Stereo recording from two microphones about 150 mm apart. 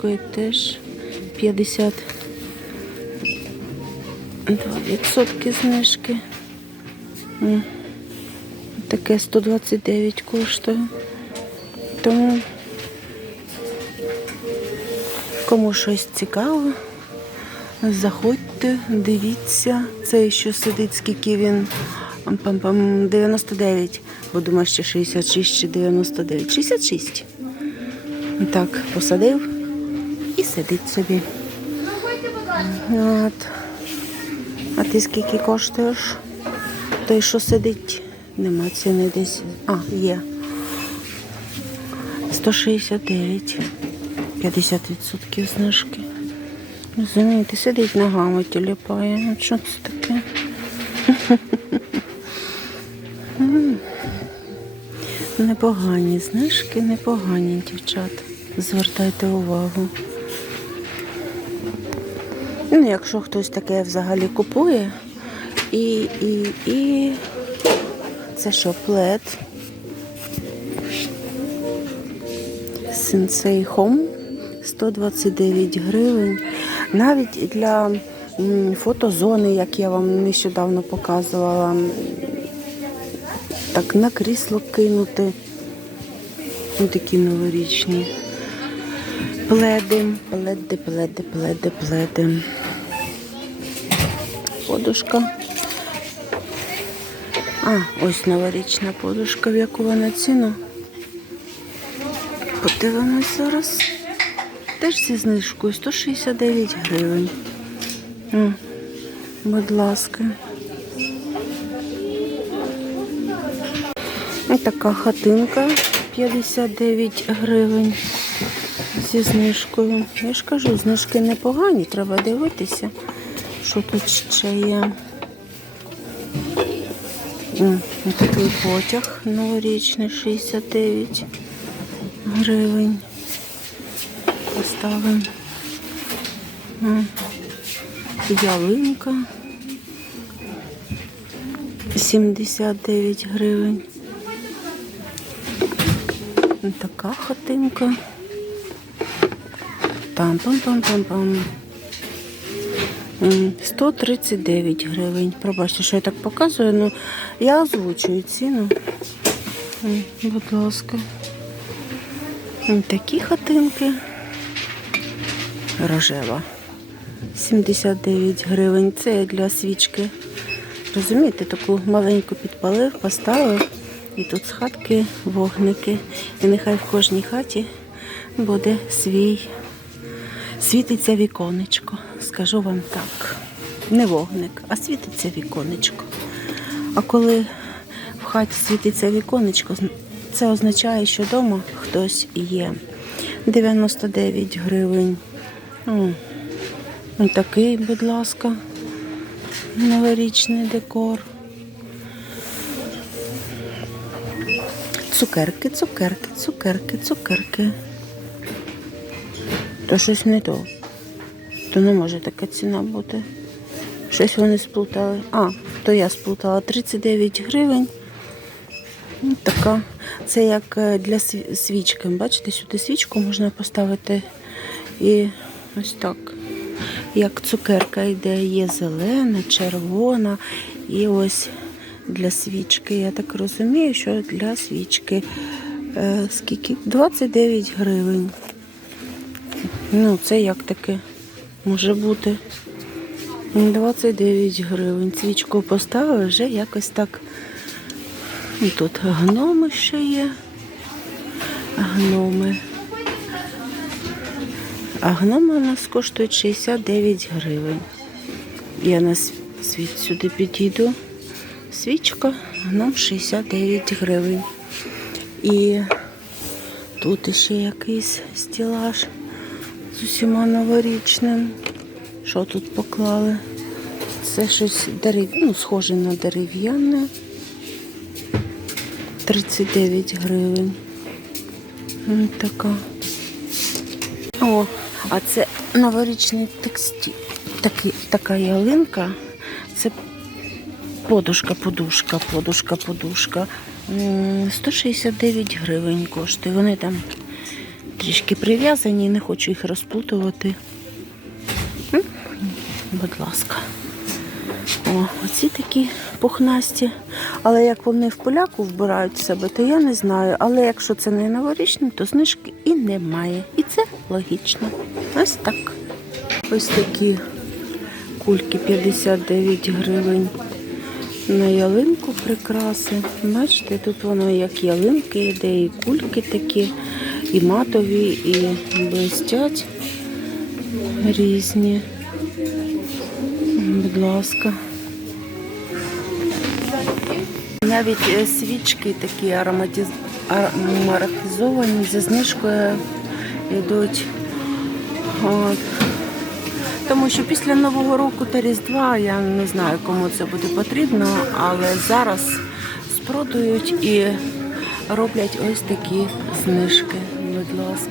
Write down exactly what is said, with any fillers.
теж п'ятдесят два відсотки знижки. Таке сто двадцять дев'ять коштує. Тому кому щось цікаво, заходьте, дивіться. Цей, що сидить, скільки він, пам-пам, дев'яносто дев'ять, бо думаю, ще шістдесят шість чи дев'яносто дев'ять. шістдесят шість. Так, посадив і сидить собі. От. А ти скільки коштуєш? Той, що сидить, нема ціни десь. А, є. сто шістдесят дев'ять. п'ятдесят відсотків знижки. Розумієте, сидить ногами, тіліпає. Що це таке? Непогані знижки, непогані, дівчат. Звертайте увагу. Ну, якщо хтось таке взагалі купує, і, і, і, це що, плед? Sensei Home, сто двадцять дев'ять гривень. Навіть для фотозони, як я вам нещодавно показувала, так на крісло кинути. Ось такі новорічні. Пледи, пледи, пледи, пледи, пледи. Подушка. А, ось новорічна подушка, в яку вона ціну. Подивимось зараз. Теж зі знижкою сто шістдесят дев'ять гривень. О, будь ласка. Ось така хатинка п'ятдесят дев'ять гривень зі знижкою. Я ж кажу, знижки непогані, треба дивитися, що тут ще є. Ось такий потяг новорічний, шістдесят дев'ять гривень. Поставимо. Ялинка. сімдесят дев'ять гривень. Ось така хатинка. Там-пам-пам-пам-пам. сто тридцять дев'ять гривень. Пробачте, що я так показую, але я озвучую ціну. Будь ласка. Ось такі хатинки. Рожева. сімдесят дев'ять гривень. Це для свічки. Розумієте, таку маленьку підпалив, поставив. І тут з хатки вогники. І нехай в кожній хаті буде свій Світиться віконечко, скажу вам так. Не вогник, а світиться віконечко. А коли в хаті світиться віконечко, це означає, що вдома хтось є. дев'яносто дев'ять гривень. Ось такий, будь ласка, новорічний декор. Цукерки, цукерки, цукерки, цукерки. То щось не то. То не може така ціна бути. Щось вони сплутали. А, то я сплутала. тридцять дев'ять гривень. Ось така. Це як для свічки. Бачите, сюди свічку можна поставити. І ось так. Як цукерка йде, є зелена, червона. І ось для свічки. Я так розумію, що для свічки. Е, скільки? двадцять дев'ять гривень. Ну, це як таке може бути. двадцять дев'ять гривень. Свічку поставив, вже якось так. І тут гноми ще є. Гноми. А гноми у нас коштують шістдесят дев'ять гривень. Я на світ сюди підійду. Свічка, гном шістдесят дев'ять гривень. І тут ще якийсь стелаж з усіма новорічним. Що тут поклали? Це щось дерев... ну, схоже на дерев'яне. тридцять дев'ять гривень. Ось така. О, а це новорічний текстиль. Такі, така ялинка. Це подушка, подушка, подушка, подушка. сто шістдесят дев'ять гривень коштує. Вони там трішки прив'язані, не хочу їх розплутувати. Будь ласка. О, оці такі пухнасті. Але як вони в поляку вбирають в себе, то я не знаю. Але якщо це не новорічне, то знижки і немає. І це логічно. Ось так. Ось такі кульки п'ятдесят дев'ять гривень. На ялинку прикраси. Бачите, тут воно як ялинки йде, і кульки такі, і матові, і блистять різні. Будь ласка. Навіть свічки такі ароматиз... ароматизовані, за знижкою йдуть. От. Тому що після Нового року та Різдва, я не знаю, кому це буде потрібно, але зараз спродують і роблять ось такі знижки. Будь ласка.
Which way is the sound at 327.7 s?
10° left (ahead or behind).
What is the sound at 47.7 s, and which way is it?
Speech, 15° left (ahead or behind).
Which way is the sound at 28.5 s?
10° left (ahead or behind).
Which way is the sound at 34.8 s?
20° left (ahead or behind).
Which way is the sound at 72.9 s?
25° left (ahead or behind).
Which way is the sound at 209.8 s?
25° left (ahead or behind).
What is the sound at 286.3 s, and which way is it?
Speech, 25° left (ahead or behind).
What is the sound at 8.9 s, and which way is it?
A woman's voice, 5° left (ahead or behind).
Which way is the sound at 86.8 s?
25° left (ahead or behind).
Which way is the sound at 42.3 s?
10° left (ahead or behind).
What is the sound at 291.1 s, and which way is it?
Speech, 10° left (ahead or behind).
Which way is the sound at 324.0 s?
10° right (ahead or behind).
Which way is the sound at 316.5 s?
25° left (ahead or behind).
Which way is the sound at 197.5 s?
10° left (ahead or behind).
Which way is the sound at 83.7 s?
20° left (ahead or behind).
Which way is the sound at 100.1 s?
25° left (ahead or behind).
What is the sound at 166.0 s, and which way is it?
Speech, 20° left (ahead or behind).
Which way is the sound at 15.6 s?
15° left (ahead or behind).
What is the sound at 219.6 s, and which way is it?
Speech, 10° left (ahead or behind).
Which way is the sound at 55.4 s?
15° left (ahead or behind).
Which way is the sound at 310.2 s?
15° left (ahead or behind).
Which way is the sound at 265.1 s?
20° left (ahead or behind).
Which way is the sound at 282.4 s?
15° left (ahead or behind).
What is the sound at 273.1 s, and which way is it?
Speech, 15° left (ahead or behind).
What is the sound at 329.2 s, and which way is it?
Speech, 5° left (ahead or behind).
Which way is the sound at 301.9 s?
10° left (ahead or behind).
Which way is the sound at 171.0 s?
15° left (ahead or behind).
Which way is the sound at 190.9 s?
20° left (ahead or behind).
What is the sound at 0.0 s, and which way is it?
Speech, 5° right (ahead or behind).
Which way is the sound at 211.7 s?
15° left (ahead or behind).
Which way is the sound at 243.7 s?
10° left (ahead or behind).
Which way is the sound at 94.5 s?
25° left (ahead or behind).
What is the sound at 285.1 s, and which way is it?
Speech, 5° left (ahead or behind).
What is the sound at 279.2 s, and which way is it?
Speech, 20° left (ahead or behind).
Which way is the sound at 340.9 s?
5° right (ahead or behind).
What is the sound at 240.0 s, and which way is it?
Speech, 15° left (ahead or behind).